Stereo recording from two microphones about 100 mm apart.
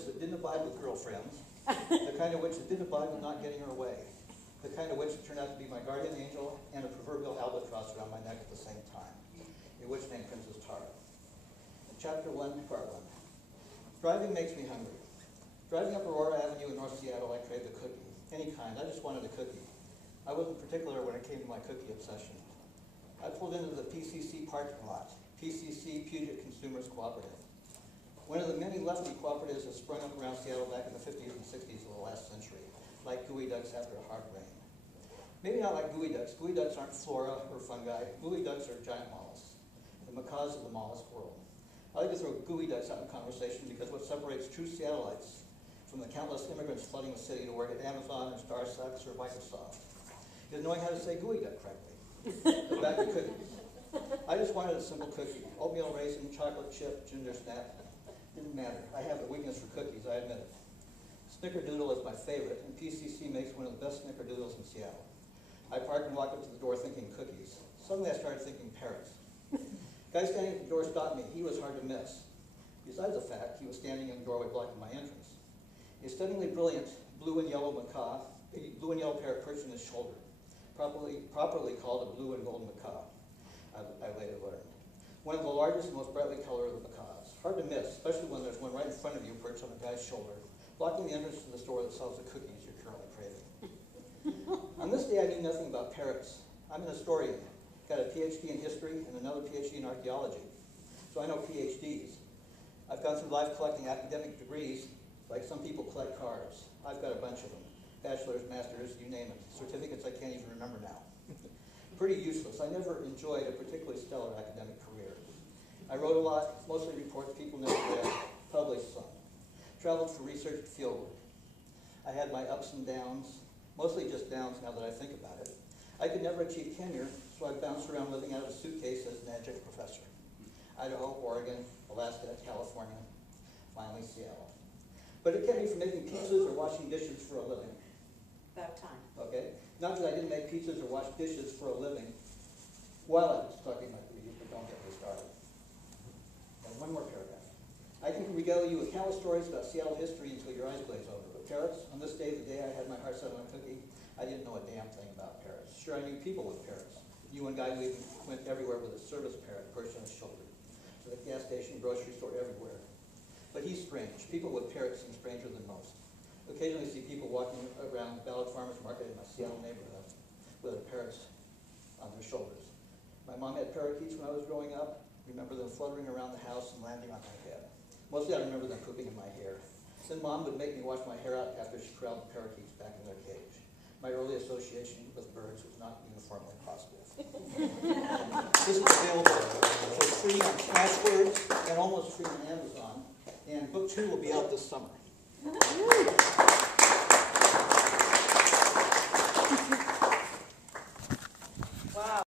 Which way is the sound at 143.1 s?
5° right (ahead or behind).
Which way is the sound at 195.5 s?
20° right (ahead or behind).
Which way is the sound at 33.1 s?
Centre (ahead or behind).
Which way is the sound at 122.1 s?
Centre (ahead or behind).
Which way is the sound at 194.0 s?
Centre (ahead or behind).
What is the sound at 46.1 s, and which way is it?
Speech, centre (ahead or behind).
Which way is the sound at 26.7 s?
Centre (ahead or behind).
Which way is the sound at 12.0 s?
5° right (ahead or behind).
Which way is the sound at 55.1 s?
5° right (ahead or behind).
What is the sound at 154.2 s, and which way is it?
A man's voice, centre (ahead or behind).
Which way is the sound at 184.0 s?
5° right (ahead or behind).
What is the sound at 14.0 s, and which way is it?
A man's voice, centre (ahead or behind).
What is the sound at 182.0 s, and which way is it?
Speech, 20° right (ahead or behind).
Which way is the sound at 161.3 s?
5° right (ahead or behind).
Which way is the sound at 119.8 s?
Centre (ahead or behind).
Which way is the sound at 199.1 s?
5° right (ahead or behind).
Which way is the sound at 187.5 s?
15° right (ahead or behind).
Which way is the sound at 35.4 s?
Centre (ahead or behind).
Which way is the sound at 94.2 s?
20° right (ahead or behind).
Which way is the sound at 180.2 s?
5° right (ahead or behind).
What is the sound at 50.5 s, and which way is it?
Speech, 5° right (ahead or behind).